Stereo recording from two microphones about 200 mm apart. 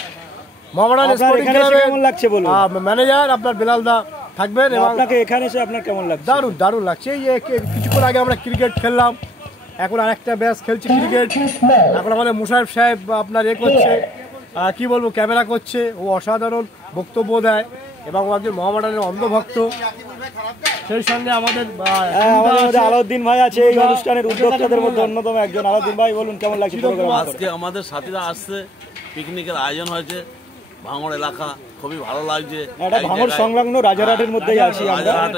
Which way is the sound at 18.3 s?
5° left (ahead or behind).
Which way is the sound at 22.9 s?
35° left (ahead or behind).